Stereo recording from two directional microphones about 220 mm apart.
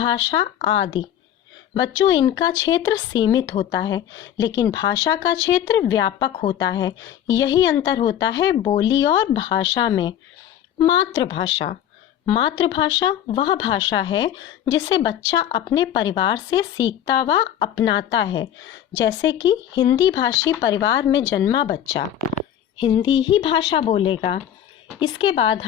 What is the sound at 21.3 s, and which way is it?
Speech, 15° left (ahead or behind).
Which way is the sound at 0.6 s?
55° left (ahead or behind).